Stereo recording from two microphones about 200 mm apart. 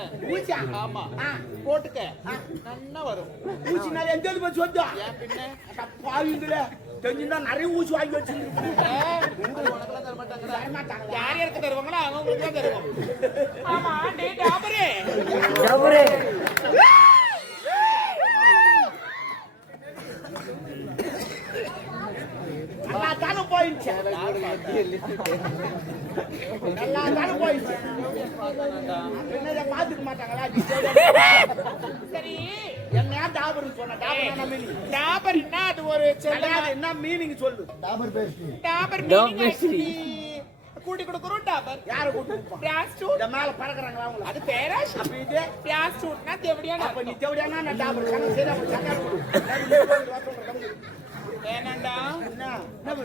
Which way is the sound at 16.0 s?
55° left (ahead or behind).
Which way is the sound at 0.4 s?
Centre (ahead or behind).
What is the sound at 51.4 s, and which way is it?
A woman's voice, centre (ahead or behind).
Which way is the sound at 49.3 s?
15° right (ahead or behind).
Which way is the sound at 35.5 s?
Centre (ahead or behind).